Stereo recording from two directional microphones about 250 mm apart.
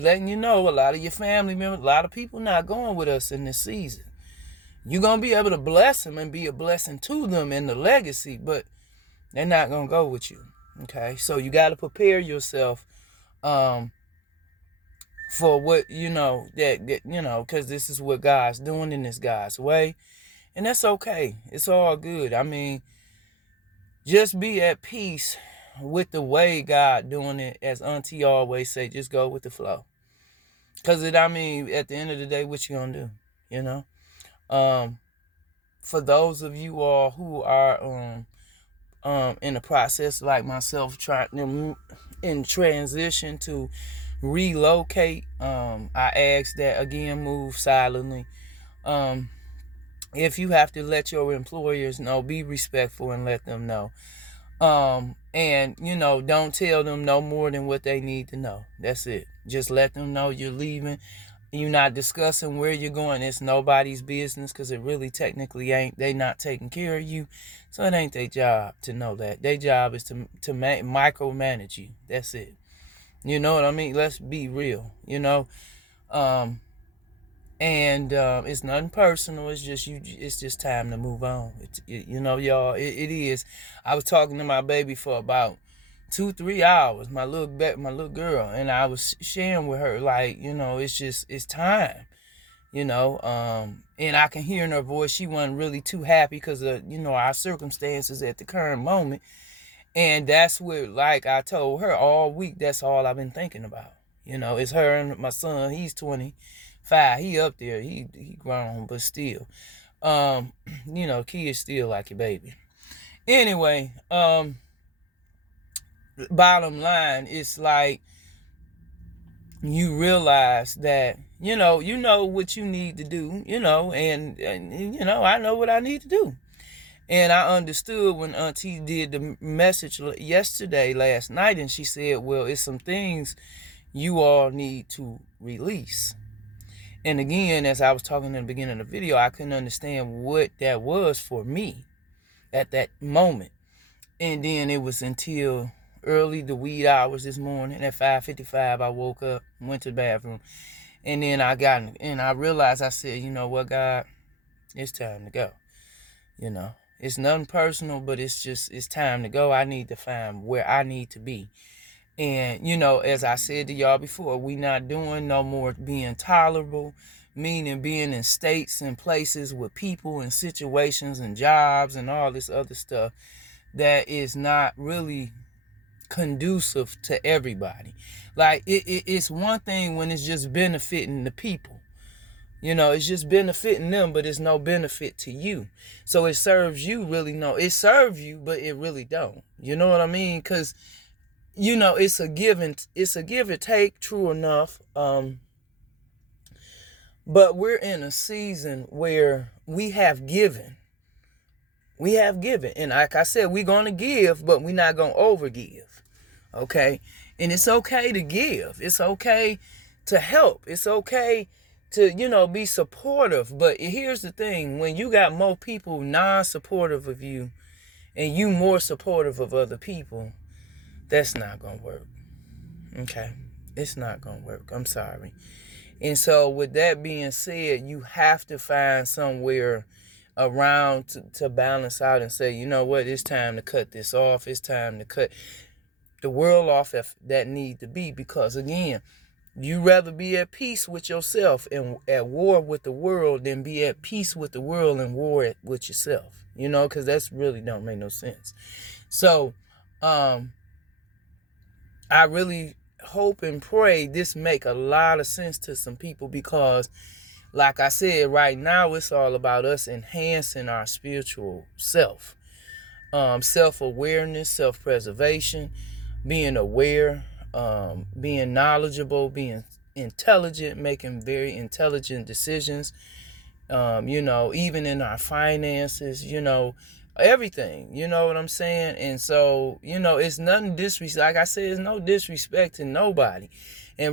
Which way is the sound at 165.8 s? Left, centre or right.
Centre.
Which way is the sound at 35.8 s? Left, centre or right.
Centre.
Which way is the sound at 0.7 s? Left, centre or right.
Centre.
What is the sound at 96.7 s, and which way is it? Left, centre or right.
Speech, centre.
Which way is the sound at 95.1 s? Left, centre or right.
Centre.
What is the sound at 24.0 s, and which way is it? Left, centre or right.
Speech, centre.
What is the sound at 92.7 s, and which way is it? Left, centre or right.
Speech, left.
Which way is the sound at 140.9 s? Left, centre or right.
Left.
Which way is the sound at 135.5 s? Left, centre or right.
Centre.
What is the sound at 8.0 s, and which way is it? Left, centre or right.
Speech, centre.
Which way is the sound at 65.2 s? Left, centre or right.
Centre.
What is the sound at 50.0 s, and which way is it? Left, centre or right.
Speech, left.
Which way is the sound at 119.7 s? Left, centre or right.
Centre.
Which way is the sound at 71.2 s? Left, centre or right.
Centre.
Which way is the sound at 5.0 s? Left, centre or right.
Centre.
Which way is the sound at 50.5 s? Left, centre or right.
Centre.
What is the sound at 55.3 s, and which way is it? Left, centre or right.
Speech, centre.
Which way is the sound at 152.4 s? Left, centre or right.
Centre.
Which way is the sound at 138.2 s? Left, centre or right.
Left.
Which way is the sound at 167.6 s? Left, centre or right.
Centre.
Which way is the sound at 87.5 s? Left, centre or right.
Centre.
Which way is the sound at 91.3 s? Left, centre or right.
Centre.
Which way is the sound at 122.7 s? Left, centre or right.
Left.